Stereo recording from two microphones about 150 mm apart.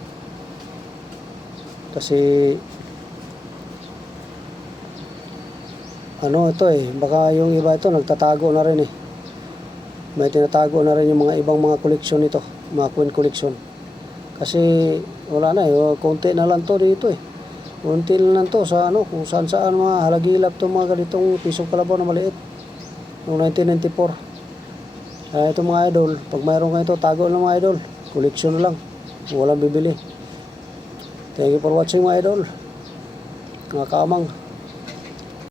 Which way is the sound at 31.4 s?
30° right (ahead or behind).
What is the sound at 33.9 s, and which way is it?
Speech, 30° right (ahead or behind).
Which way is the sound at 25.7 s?
30° right (ahead or behind).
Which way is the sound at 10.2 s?
30° right (ahead or behind).